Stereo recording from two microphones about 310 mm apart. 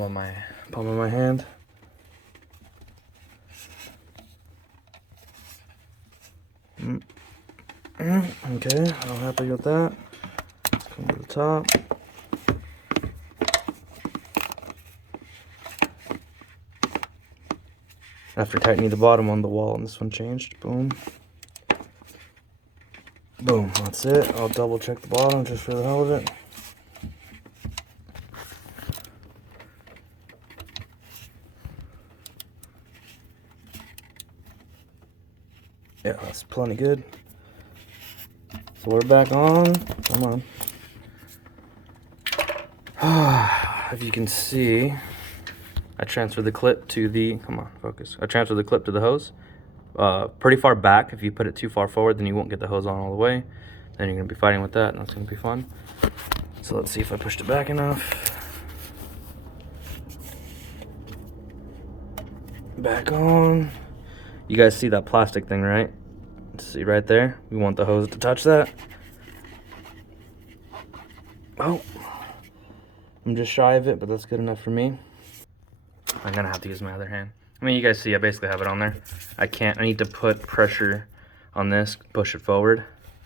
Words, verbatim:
on my palm of my hand. Mm. Mm. Okay, I'm happy with that. Let's come to the top. After tightening the bottom on the wall, and this one changed. Boom. Boom. That's it. I'll double check the bottom just for the hell of it. Yeah, that's plenty good. So we're back on. Come on. If you can see, I transferred the clip to the, come on, focus. I transferred the clip to the hose. Uh, pretty far back. If you put it too far forward, then you won't get the hose on all the way. Then you're going to be fighting with that, and that's going to be fun. So let's see if I pushed it back enough. Back on. You guys see that plastic thing, right? See right there? We want the hose to touch that. Oh, I'm just shy of it, but that's good enough for me. I'm gonna have to use my other hand. I mean, you guys see I basically have it on there. I can't, I need to put pressure on this, push it forward.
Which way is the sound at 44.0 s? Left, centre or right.
Centre.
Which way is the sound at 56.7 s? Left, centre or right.
Centre.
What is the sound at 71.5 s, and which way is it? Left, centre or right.
Dog, centre.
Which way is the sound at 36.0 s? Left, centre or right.
Centre.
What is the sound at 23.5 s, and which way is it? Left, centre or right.
Speech, centre.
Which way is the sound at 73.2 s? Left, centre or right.
Centre.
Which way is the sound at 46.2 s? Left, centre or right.
Centre.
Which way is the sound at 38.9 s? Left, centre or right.
Centre.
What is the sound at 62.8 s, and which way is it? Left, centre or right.
Speech, centre.